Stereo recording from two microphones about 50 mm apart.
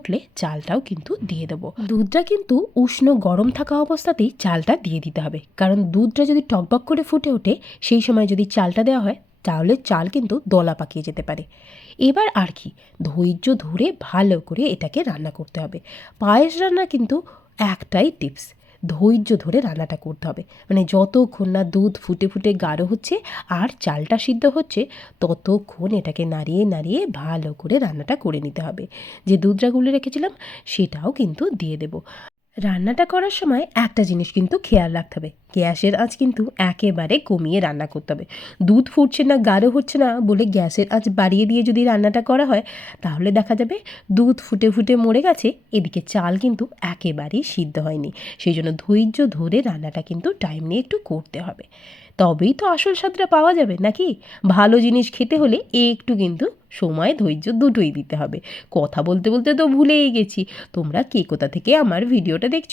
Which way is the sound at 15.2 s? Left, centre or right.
Left.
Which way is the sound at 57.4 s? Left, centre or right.
Left.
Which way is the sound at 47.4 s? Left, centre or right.
Left.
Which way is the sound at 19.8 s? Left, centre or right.
Left.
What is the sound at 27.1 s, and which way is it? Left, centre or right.
Speech, left.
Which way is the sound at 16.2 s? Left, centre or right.
Left.